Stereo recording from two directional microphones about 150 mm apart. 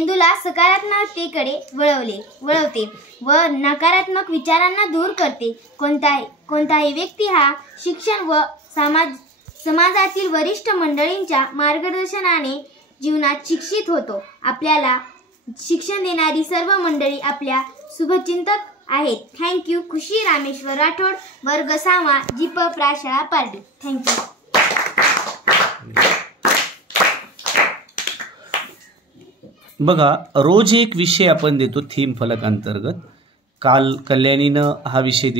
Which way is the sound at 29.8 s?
35° right (ahead or behind).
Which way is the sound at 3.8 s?
40° left (ahead or behind).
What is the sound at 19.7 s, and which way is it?
A child's voice, 50° left (ahead or behind).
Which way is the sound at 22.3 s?
20° left (ahead or behind).